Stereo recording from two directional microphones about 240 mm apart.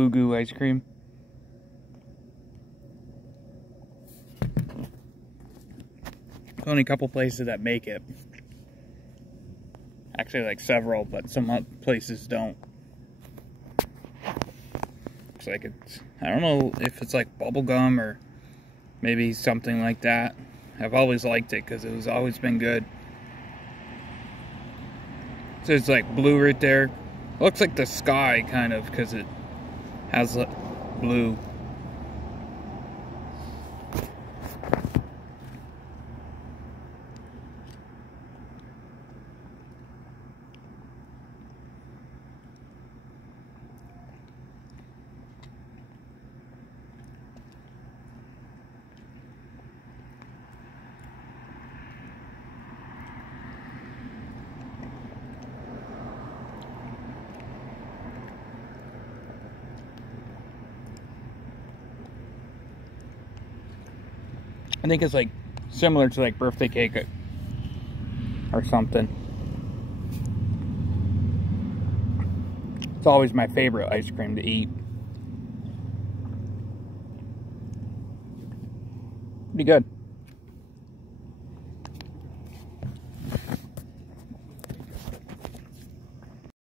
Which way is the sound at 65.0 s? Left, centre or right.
Centre.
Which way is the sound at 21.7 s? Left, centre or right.
Centre.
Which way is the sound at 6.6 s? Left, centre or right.
Centre.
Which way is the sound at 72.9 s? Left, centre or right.
Centre.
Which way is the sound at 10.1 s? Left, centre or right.
Centre.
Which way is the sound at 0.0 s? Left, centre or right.
Centre.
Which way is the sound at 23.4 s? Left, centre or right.
Left.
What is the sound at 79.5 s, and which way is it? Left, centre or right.
Speech, centre.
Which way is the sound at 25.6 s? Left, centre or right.
Centre.